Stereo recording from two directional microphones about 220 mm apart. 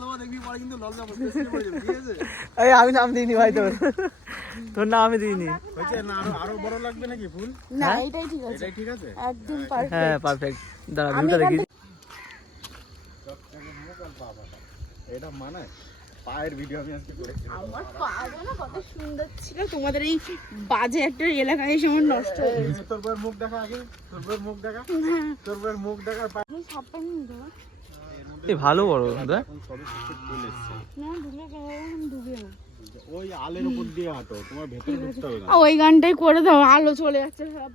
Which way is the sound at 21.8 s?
40° left (ahead or behind).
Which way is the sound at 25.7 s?
10° left (ahead or behind).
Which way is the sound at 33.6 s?
Centre (ahead or behind).